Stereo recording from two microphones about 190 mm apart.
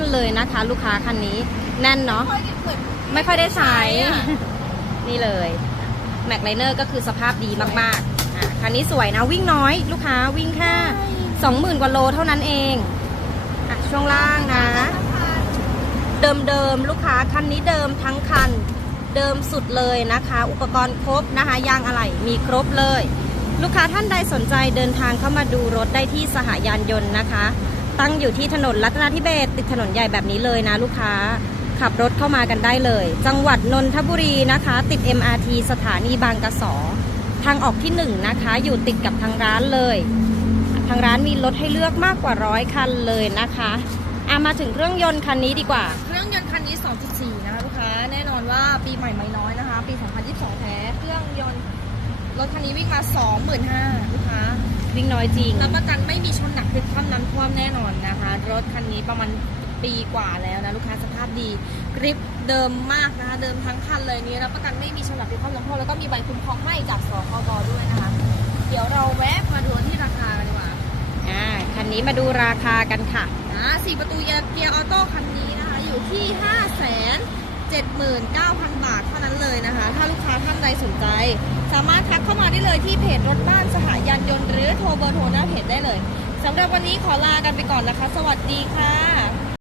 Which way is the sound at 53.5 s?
50° right (ahead or behind).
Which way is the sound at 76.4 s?
60° right (ahead or behind).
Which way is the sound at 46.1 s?
60° right (ahead or behind).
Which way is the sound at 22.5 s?
5° left (ahead or behind).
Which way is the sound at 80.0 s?
40° right (ahead or behind).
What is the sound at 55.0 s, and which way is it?
Speech, centre (ahead or behind).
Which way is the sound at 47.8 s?
45° right (ahead or behind).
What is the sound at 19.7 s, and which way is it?
Speech, centre (ahead or behind).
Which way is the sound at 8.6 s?
5° left (ahead or behind).